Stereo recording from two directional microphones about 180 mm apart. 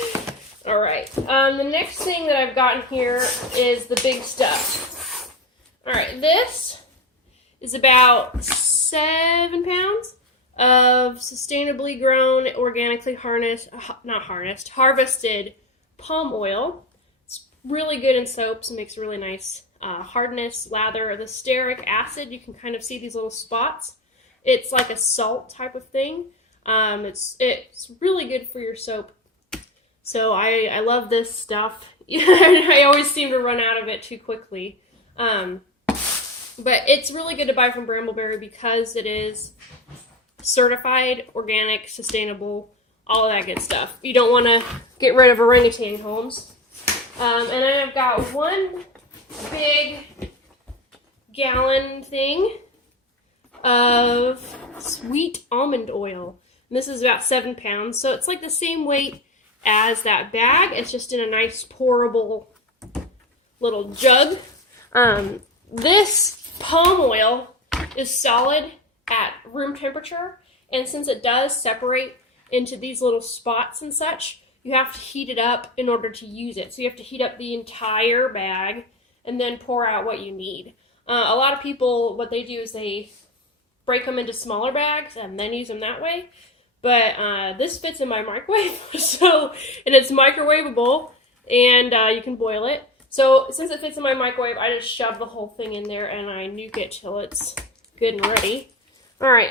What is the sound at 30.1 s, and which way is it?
A woman's voice, 35° left (ahead or behind).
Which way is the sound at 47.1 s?
25° left (ahead or behind).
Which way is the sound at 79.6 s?
35° left (ahead or behind).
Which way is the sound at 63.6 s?
40° left (ahead or behind).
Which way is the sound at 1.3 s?
20° left (ahead or behind).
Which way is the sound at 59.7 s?
40° left (ahead or behind).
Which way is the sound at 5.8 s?
30° left (ahead or behind).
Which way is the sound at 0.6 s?
35° left (ahead or behind).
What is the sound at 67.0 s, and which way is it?
Speech, 45° left (ahead or behind).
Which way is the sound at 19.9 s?
40° left (ahead or behind).